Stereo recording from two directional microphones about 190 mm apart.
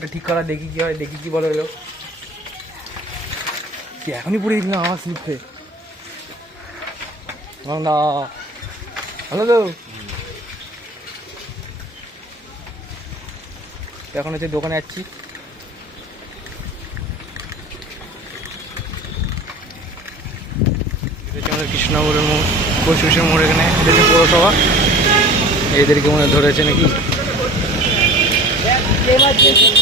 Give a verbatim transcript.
ঠিক করা, দেখি কি হয়, দেখি কি বলো এলো। এখনই পড়ে গেছিলাম আমার স্লিপে। না ভালো তো এখন হচ্ছে দোকানে যাচ্ছি। আমাদের কৃষ্ণনগরের মোড়, কোচবিহারের মোড়, এখানে এটা হচ্ছে পৌরসভা। এদেরকে মনে ধরেছে নাকি।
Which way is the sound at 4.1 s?
5° right (ahead or behind).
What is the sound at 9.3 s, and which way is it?
Speech, 15° right (ahead or behind).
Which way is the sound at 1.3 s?
10° right (ahead or behind).